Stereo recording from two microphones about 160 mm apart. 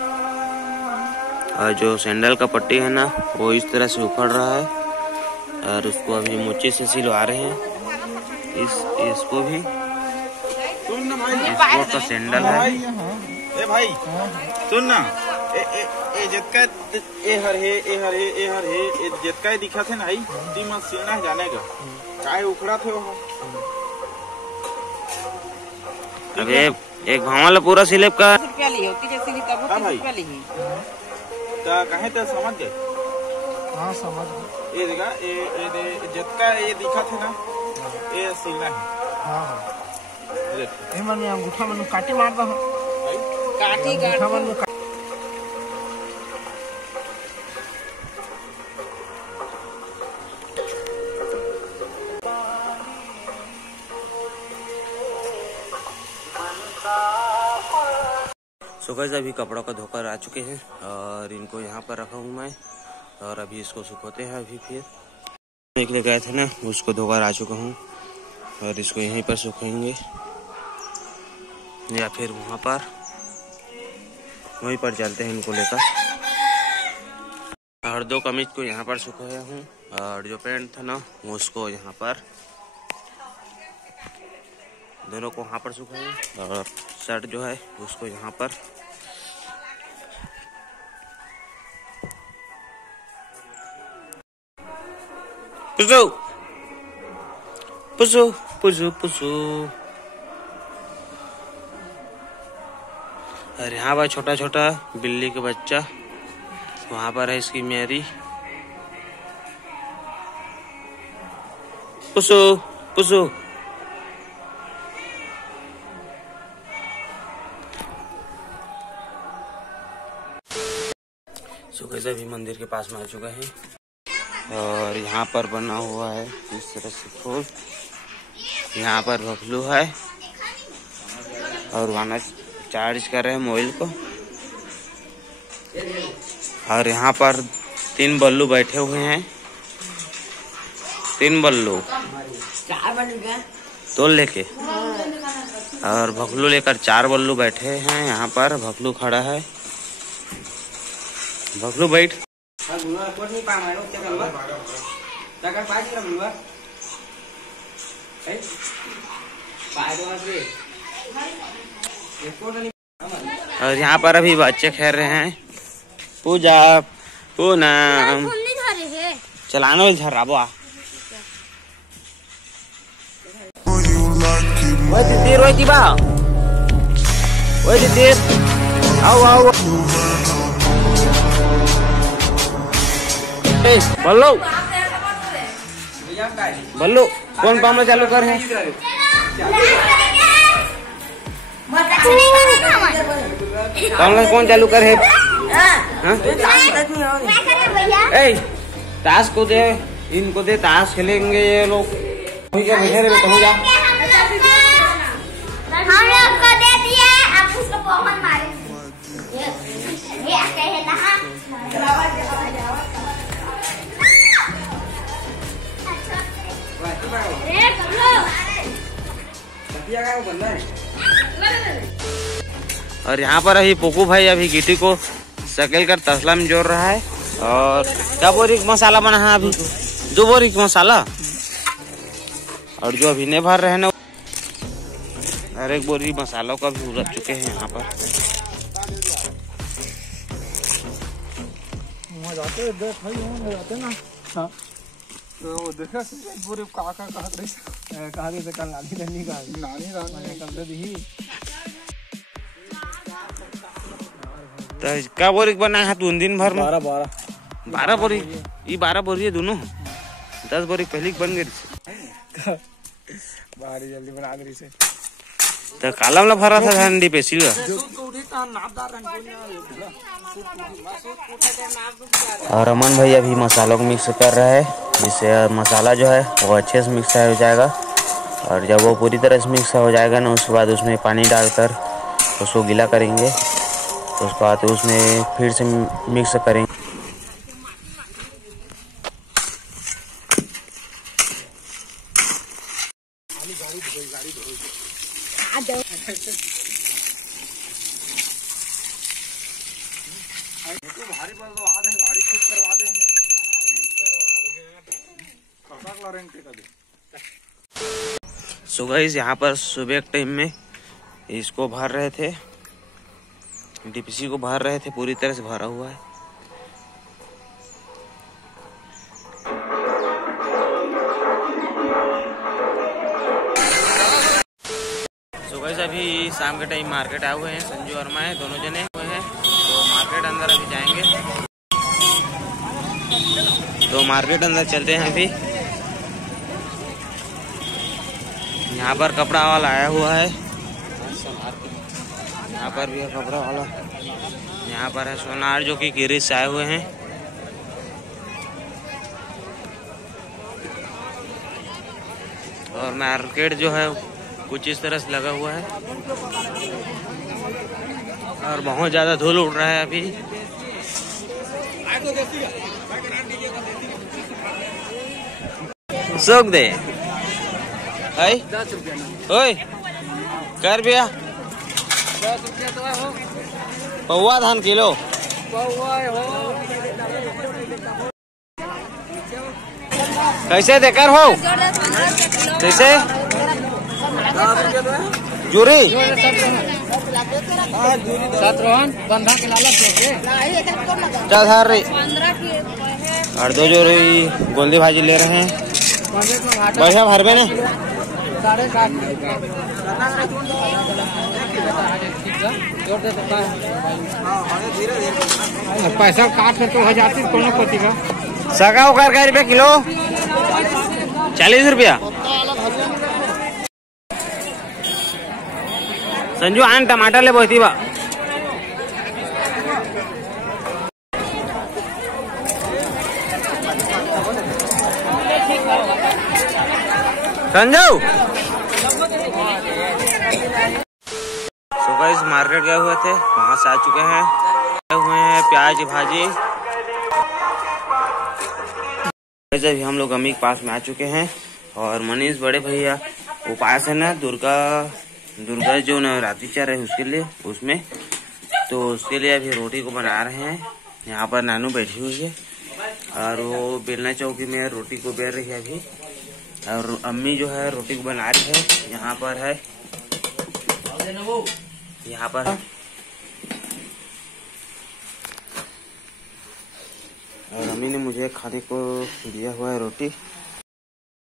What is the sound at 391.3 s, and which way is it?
Speech, 25° right (ahead or behind).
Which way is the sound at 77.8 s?
5° left (ahead or behind).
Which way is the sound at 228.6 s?
20° right (ahead or behind).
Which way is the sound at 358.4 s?
15° right (ahead or behind).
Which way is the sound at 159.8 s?
40° right (ahead or behind).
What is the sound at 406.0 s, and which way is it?
Speech, 75° right (ahead or behind).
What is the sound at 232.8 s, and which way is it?
Speech, 15° right (ahead or behind).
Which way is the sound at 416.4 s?
5° left (ahead or behind).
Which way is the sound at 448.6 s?
15° right (ahead or behind).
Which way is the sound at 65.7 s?
45° right (ahead or behind).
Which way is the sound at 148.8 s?
35° right (ahead or behind).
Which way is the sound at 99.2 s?
5° right (ahead or behind).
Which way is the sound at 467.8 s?
15° left (ahead or behind).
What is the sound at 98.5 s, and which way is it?
Speech, 20° right (ahead or behind).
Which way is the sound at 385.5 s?
20° right (ahead or behind).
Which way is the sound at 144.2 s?
10° right (ahead or behind).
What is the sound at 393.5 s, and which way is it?
A man's voice, 30° right (ahead or behind).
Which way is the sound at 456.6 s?
15° right (ahead or behind).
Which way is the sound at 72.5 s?
10° left (ahead or behind).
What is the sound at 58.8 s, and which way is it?
A man's voice, 15° right (ahead or behind).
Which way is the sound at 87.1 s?
5° left (ahead or behind).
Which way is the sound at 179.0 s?
20° right (ahead or behind).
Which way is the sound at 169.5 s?
30° right (ahead or behind).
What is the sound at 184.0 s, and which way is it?
Speech, 10° right (ahead or behind).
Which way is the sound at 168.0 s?
25° right (ahead or behind).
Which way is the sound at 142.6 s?
40° right (ahead or behind).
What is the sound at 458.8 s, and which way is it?
Speech, 5° left (ahead or behind).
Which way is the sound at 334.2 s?
25° left (ahead or behind).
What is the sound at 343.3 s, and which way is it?
Speech, 25° right (ahead or behind).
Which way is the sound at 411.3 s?
Centre (ahead or behind).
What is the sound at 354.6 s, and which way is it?
A man's voice, centre (ahead or behind).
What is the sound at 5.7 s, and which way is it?
Speech, 30° right (ahead or behind).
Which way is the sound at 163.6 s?
5° right (ahead or behind).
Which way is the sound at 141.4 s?
5° right (ahead or behind).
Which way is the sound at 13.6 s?
55° right (ahead or behind).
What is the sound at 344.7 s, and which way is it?
Speech, centre (ahead or behind).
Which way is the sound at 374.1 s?
35° right (ahead or behind).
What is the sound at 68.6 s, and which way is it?
Speech, 55° right (ahead or behind).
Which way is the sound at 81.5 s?
30° right (ahead or behind).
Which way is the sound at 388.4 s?
60° left (ahead or behind).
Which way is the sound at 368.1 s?
Centre (ahead or behind).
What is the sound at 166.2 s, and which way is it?
Speech, 45° right (ahead or behind).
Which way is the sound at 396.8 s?
35° right (ahead or behind).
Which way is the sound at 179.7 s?
Centre (ahead or behind).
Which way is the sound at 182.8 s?
Centre (ahead or behind).